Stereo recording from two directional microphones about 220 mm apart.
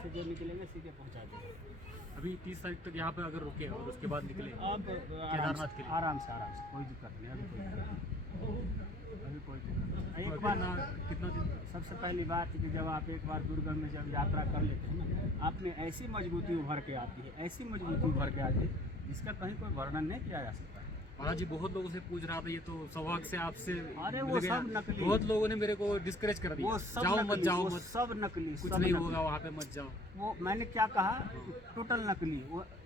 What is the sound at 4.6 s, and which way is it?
Speech, 25° right (ahead or behind).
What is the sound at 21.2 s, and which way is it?
Speech, 15° left (ahead or behind).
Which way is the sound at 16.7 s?
25° right (ahead or behind).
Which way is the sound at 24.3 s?
15° left (ahead or behind).